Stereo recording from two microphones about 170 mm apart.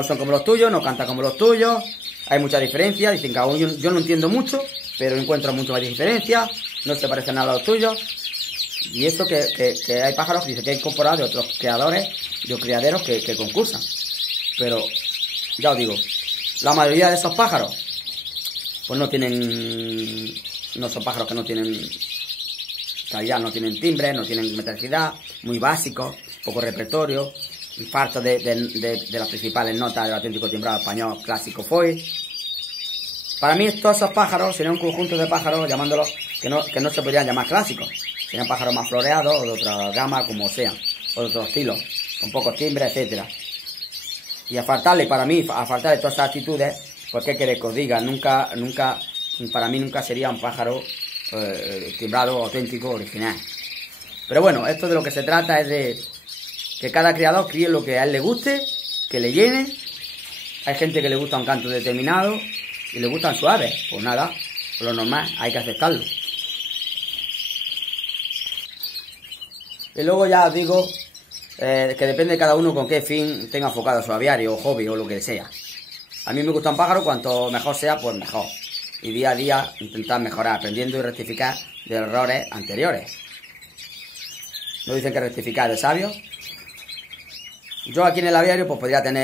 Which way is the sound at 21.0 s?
Centre (ahead or behind).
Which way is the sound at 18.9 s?
5° right (ahead or behind).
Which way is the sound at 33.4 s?
10° right (ahead or behind).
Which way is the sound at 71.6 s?
10° left (ahead or behind).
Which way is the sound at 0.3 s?
10° right (ahead or behind).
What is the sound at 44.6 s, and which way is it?
Speech, 10° right (ahead or behind).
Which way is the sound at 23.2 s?
5° right (ahead or behind).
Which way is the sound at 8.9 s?
5° right (ahead or behind).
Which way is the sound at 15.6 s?
10° right (ahead or behind).